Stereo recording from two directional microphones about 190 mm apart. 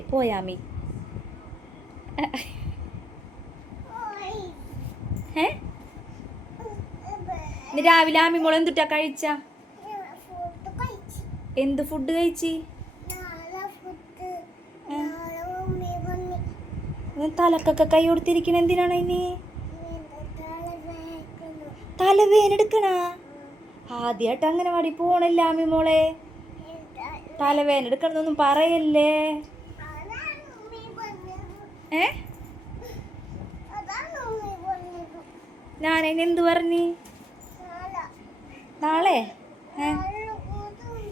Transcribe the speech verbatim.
কই আমি হ্যাঁ രാവിലെ ആമി മോൾ എന്തുട്ടാ കഴിച്ച എന്ത് ഫുഡ് കഴിച്ചി തലക്കൊക്കെ കൈ കൊടുത്തിരിക്കണ എന്തിനാണ് ഇനി തലവേനെടുക്കണ ആദ്യമായിട്ട് അംഗനവാടി പോണല്ല ആമി മോളെ തലവേനെടുക്കണമെന്നൊന്നും പറയല്ലേ ഏ ഞാനതിന് എന്ത് പറഞ്ഞു നാളെ ഏ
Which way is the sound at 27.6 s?
5° right (ahead or behind).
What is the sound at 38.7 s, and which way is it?
A woman's voice, 5° right (ahead or behind).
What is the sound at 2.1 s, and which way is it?
A woman's voice, 5° right (ahead or behind).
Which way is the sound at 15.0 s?
15° left (ahead or behind).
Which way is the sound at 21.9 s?
Centre (ahead or behind).